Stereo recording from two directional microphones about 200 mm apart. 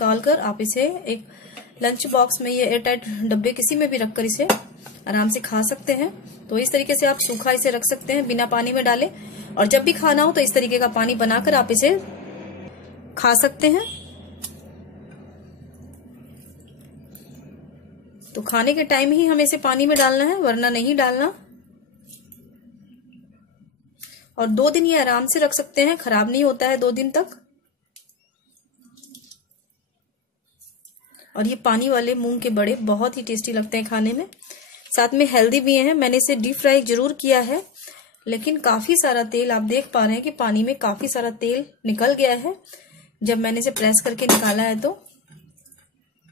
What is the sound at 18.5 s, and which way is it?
A woman's voice, 45° left (ahead or behind).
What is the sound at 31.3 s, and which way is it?
A woman's voice, 45° left (ahead or behind).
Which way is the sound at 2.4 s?
45° left (ahead or behind).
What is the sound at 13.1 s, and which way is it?
A woman's voice, 55° left (ahead or behind).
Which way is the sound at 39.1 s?
50° left (ahead or behind).